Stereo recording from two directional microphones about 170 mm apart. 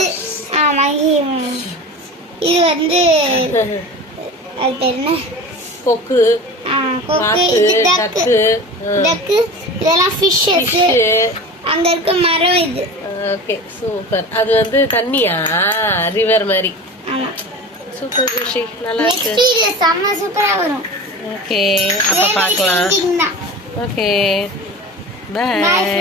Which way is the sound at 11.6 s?
35° right (ahead or behind).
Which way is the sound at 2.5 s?
35° right (ahead or behind).